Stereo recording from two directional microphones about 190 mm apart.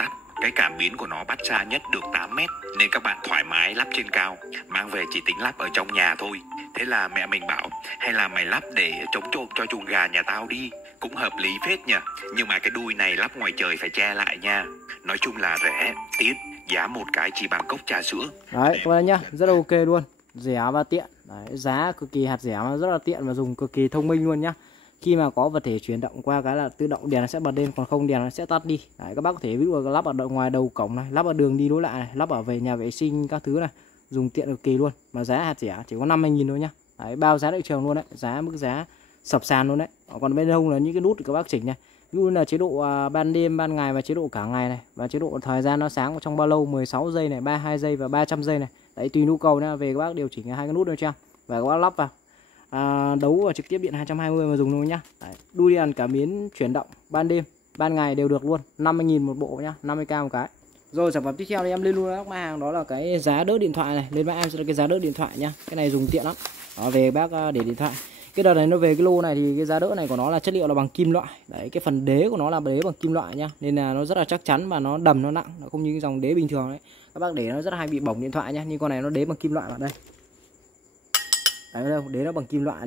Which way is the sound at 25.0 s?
30° left (ahead or behind).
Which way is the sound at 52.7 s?
35° left (ahead or behind).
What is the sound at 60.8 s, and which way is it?
Speech, 5° right (ahead or behind).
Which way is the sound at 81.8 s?
20° right (ahead or behind).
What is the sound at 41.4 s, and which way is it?
Speech, 35° left (ahead or behind).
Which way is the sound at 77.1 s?
20° right (ahead or behind).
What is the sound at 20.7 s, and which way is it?
Speech, 20° left (ahead or behind).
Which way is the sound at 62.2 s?
Centre (ahead or behind).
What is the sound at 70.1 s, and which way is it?
Speech, 35° right (ahead or behind).